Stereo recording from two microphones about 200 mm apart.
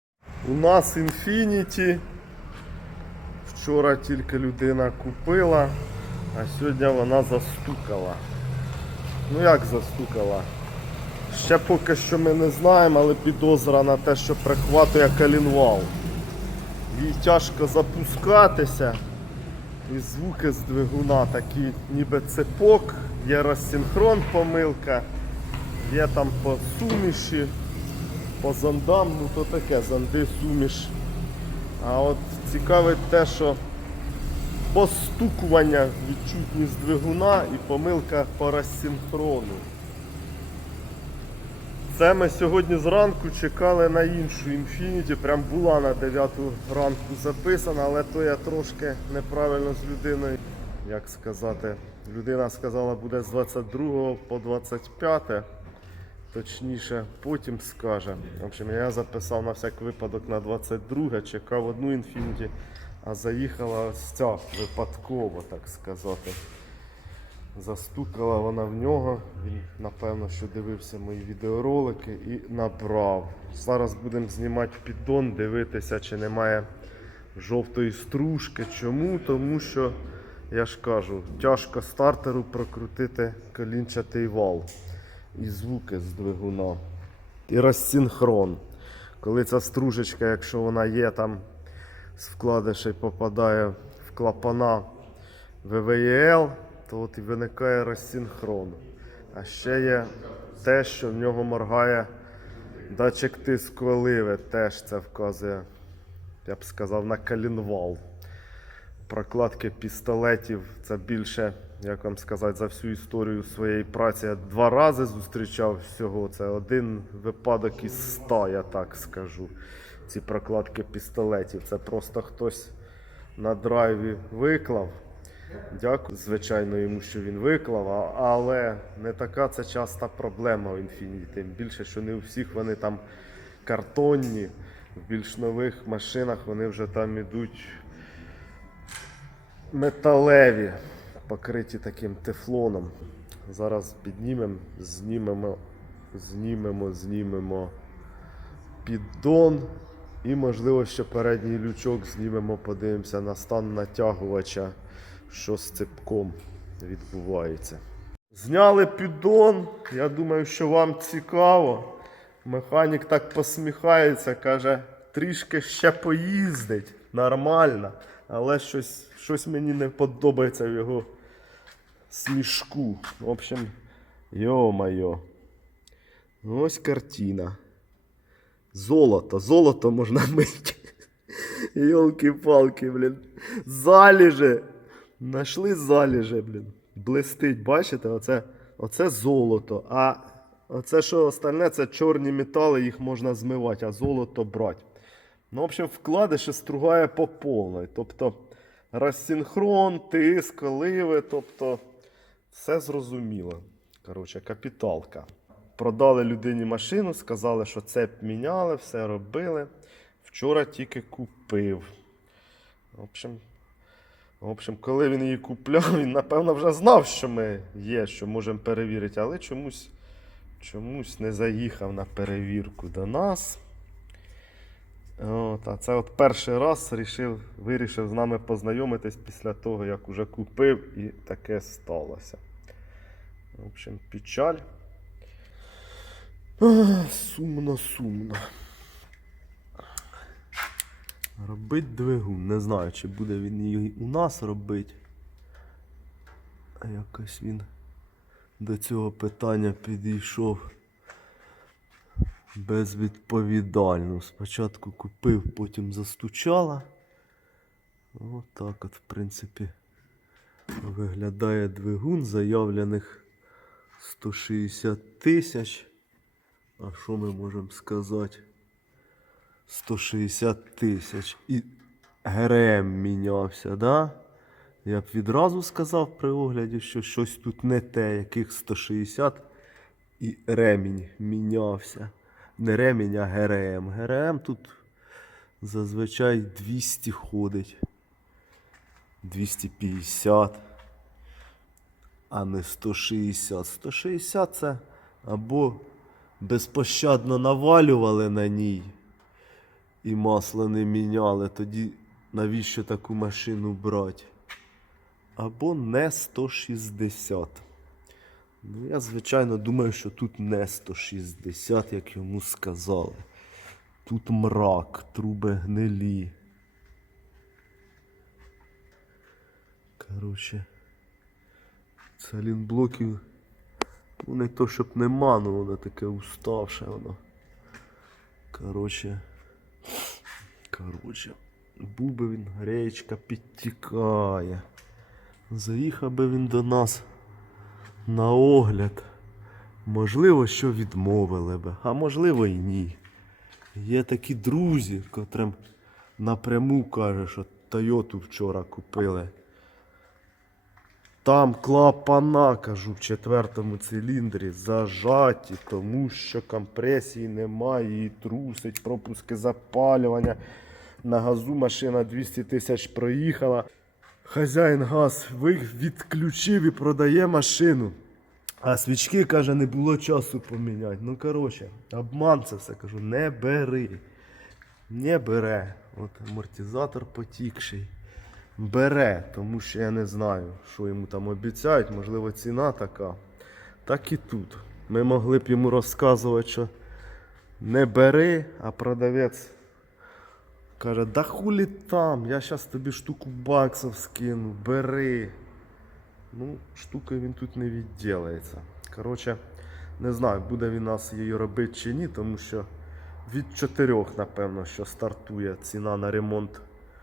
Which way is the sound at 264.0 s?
25° right (ahead or behind).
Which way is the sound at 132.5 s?
Centre (ahead or behind).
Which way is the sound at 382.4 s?
5° right (ahead or behind).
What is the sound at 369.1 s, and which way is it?
Speech, 25° right (ahead or behind).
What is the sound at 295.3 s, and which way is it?
A man's voice, 40° right (ahead or behind).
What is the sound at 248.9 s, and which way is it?
Speech, 20° right (ahead or behind).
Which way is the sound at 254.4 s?
35° right (ahead or behind).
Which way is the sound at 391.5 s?
25° right (ahead or behind).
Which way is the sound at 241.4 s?
15° right (ahead or behind).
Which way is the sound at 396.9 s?
Centre (ahead or behind).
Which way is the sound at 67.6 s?
15° right (ahead or behind).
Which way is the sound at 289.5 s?
45° right (ahead or behind).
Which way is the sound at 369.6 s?
50° right (ahead or behind).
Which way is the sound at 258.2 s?
20° right (ahead or behind).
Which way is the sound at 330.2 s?
Centre (ahead or behind).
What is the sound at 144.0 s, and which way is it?
Speech, 5° right (ahead or behind).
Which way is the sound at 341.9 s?
35° right (ahead or behind).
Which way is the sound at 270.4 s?
20° right (ahead or behind).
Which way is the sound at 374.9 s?
45° right (ahead or behind).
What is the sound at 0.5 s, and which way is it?
Speech, centre (ahead or behind).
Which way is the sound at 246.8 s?
20° right (ahead or behind).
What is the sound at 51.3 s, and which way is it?
Speech, 25° right (ahead or behind).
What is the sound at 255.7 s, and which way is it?
Speech, 25° right (ahead or behind).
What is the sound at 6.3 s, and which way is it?
Speech, centre (ahead or behind).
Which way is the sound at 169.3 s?
20° right (ahead or behind).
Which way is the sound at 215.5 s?
Centre (ahead or behind).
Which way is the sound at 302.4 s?
30° right (ahead or behind).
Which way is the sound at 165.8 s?
10° right (ahead or behind).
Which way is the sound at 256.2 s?
40° right (ahead or behind).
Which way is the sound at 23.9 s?
15° left (ahead or behind).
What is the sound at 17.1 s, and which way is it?
Speech, 20° left (ahead or behind).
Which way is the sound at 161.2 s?
15° right (ahead or behind).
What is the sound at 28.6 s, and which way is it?
Speech, 30° left (ahead or behind).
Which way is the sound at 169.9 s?
30° right (ahead or behind).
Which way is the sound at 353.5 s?
15° right (ahead or behind).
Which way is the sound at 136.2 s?
5° right (ahead or behind).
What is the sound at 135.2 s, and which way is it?
A man's voice, 20° right (ahead or behind).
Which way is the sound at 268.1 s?
20° right (ahead or behind).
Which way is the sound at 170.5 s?
30° right (ahead or behind).